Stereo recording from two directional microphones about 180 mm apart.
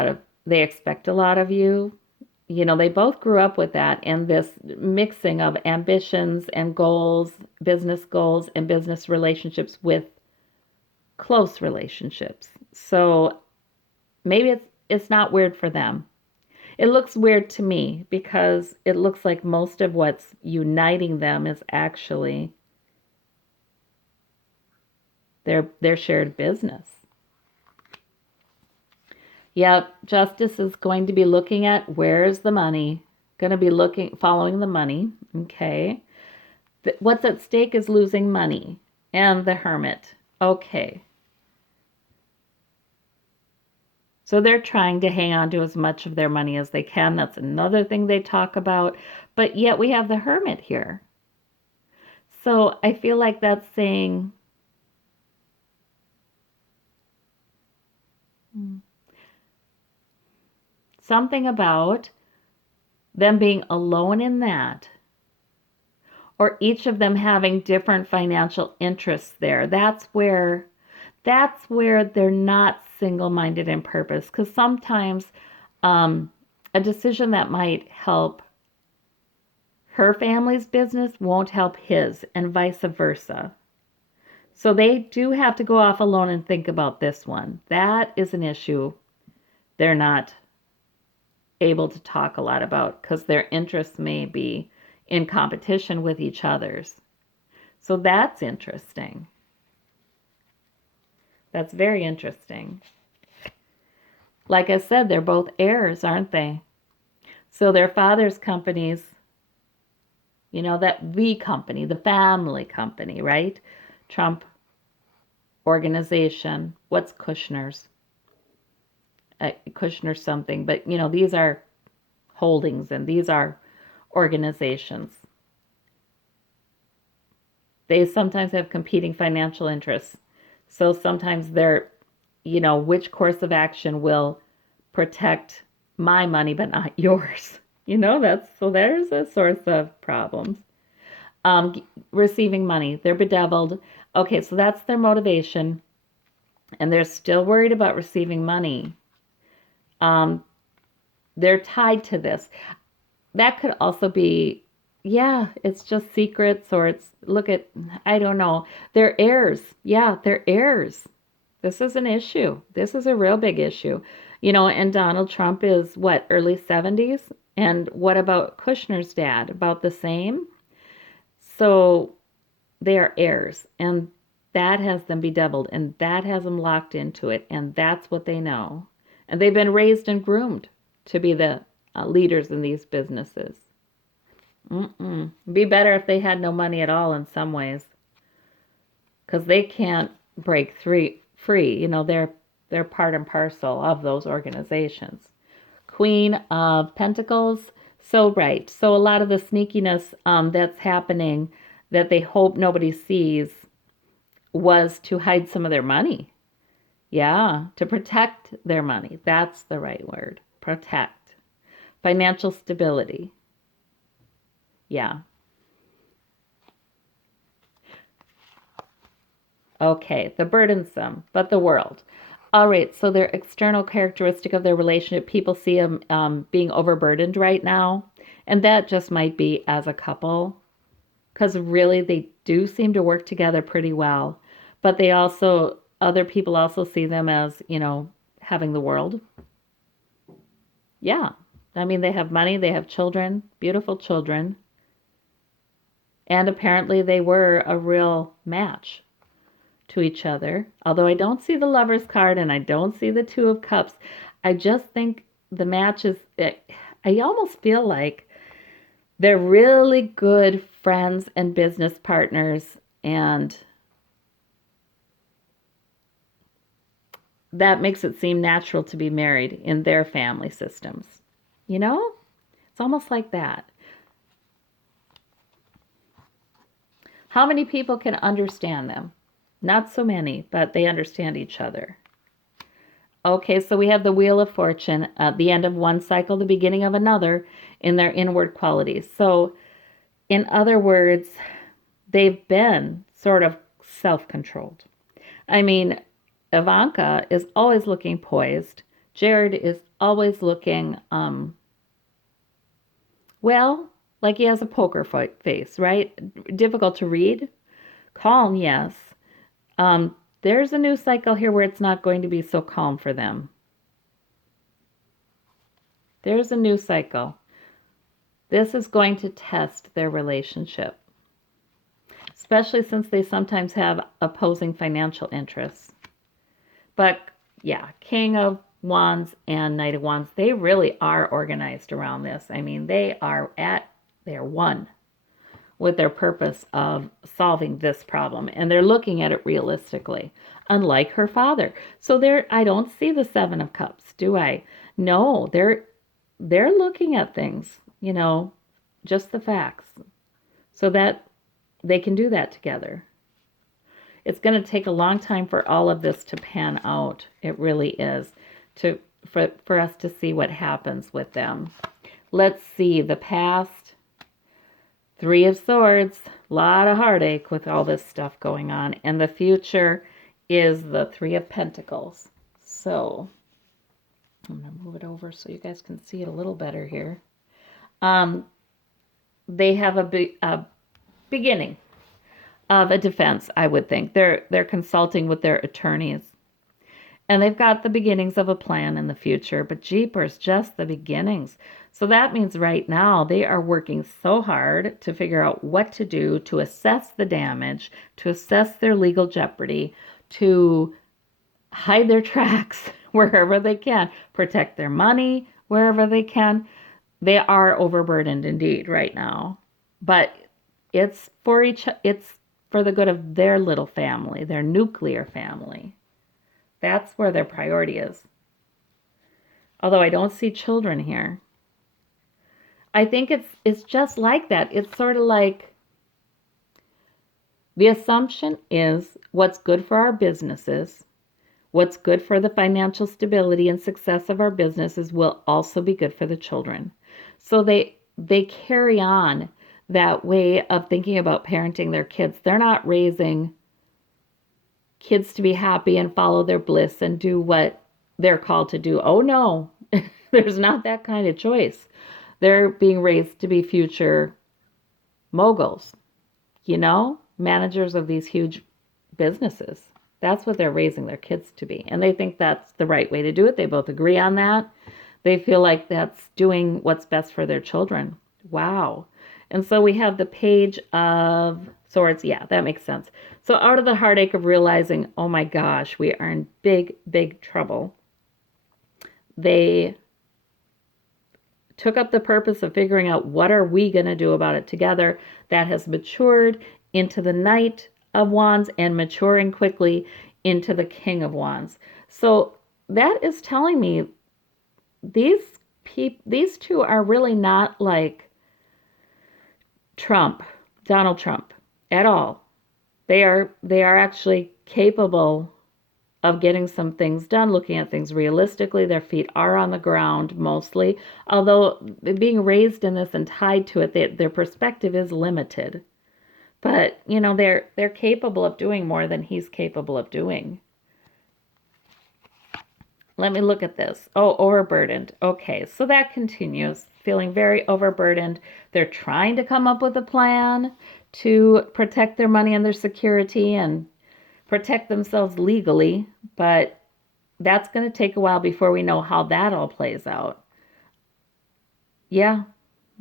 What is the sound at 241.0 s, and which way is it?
Speech, 35° left (ahead or behind).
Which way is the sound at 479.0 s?
35° left (ahead or behind).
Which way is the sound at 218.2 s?
10° right (ahead or behind).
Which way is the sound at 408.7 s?
55° left (ahead or behind).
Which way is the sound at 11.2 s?
35° left (ahead or behind).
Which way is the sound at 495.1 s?
30° left (ahead or behind).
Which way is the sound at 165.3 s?
30° left (ahead or behind).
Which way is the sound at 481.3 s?
40° left (ahead or behind).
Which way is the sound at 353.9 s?
35° left (ahead or behind).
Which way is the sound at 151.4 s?
35° left (ahead or behind).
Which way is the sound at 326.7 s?
35° left (ahead or behind).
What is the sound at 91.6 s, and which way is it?
Speech, 40° left (ahead or behind).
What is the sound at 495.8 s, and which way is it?
Speech, 30° left (ahead or behind).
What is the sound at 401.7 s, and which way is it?
A woman's voice, 35° left (ahead or behind).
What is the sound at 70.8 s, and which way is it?
Speech, 40° left (ahead or behind).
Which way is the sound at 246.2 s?
35° left (ahead or behind).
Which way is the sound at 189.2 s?
35° left (ahead or behind).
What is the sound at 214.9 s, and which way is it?
Speech, 30° left (ahead or behind).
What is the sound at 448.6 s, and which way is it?
Speech, 35° left (ahead or behind).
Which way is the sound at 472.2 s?
40° left (ahead or behind).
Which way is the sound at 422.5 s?
40° left (ahead or behind).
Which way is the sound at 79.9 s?
40° left (ahead or behind).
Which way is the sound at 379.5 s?
40° left (ahead or behind).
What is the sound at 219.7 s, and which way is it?
Speech, 35° left (ahead or behind).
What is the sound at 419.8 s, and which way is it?
A woman's voice, 40° left (ahead or behind).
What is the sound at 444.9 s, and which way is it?
Speech, 35° left (ahead or behind).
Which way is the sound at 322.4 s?
30° left (ahead or behind).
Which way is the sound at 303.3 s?
35° left (ahead or behind).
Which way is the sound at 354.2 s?
35° left (ahead or behind).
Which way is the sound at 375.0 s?
30° left (ahead or behind).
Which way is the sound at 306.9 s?
40° left (ahead or behind).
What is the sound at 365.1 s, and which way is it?
Speech, 30° left (ahead or behind).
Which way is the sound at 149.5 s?
35° left (ahead or behind).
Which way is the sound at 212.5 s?
30° left (ahead or behind).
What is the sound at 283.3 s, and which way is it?
Speech, 35° left (ahead or behind).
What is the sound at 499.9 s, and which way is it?
Speech, 35° left (ahead or behind).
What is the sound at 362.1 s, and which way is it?
Speech, 35° left (ahead or behind).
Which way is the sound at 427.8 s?
30° left (ahead or behind).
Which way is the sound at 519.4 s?
40° left (ahead or behind).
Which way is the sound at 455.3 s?
30° left (ahead or behind).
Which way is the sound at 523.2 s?
35° left (ahead or behind).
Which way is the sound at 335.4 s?
30° left (ahead or behind).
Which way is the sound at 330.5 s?
40° left (ahead or behind).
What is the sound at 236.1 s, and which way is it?
Speech, 35° left (ahead or behind).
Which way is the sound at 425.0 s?
30° left (ahead or behind).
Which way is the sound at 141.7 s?
30° left (ahead or behind).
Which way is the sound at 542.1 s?
30° left (ahead or behind).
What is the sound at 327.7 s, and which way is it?
Speech, 40° left (ahead or behind).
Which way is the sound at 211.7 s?
35° left (ahead or behind).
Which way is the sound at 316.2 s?
30° left (ahead or behind).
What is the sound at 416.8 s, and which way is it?
A woman's voice, 35° left (ahead or behind).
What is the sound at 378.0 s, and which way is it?
A woman's voice, 35° left (ahead or behind).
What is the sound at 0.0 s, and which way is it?
Speech, 35° left (ahead or behind).